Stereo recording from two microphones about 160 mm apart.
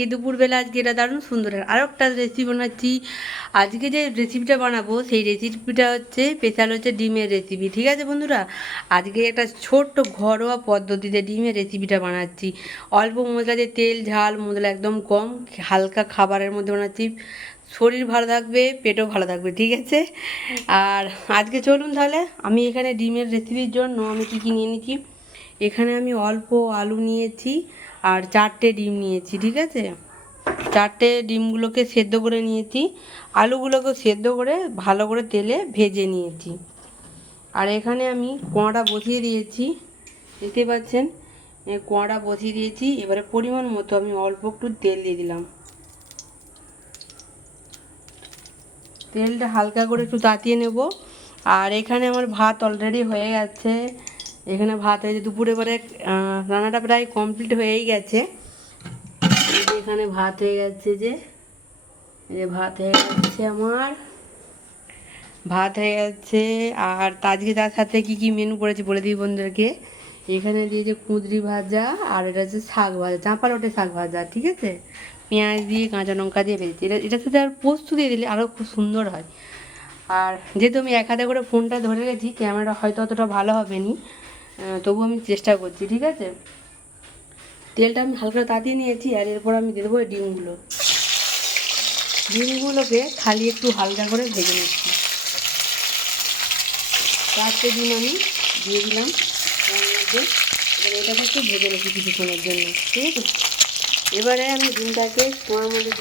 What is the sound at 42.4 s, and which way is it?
Speech, 45° right (ahead or behind).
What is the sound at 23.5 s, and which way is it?
Speech, 10° left (ahead or behind).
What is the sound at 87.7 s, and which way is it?
A woman's voice, 25° right (ahead or behind).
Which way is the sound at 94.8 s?
60° left (ahead or behind).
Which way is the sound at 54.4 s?
10° right (ahead or behind).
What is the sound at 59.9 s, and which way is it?
Speech, 50° right (ahead or behind).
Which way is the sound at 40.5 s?
50° right (ahead or behind).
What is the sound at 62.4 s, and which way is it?
Speech, 45° right (ahead or behind).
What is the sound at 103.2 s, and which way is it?
Frying, 35° left (ahead or behind).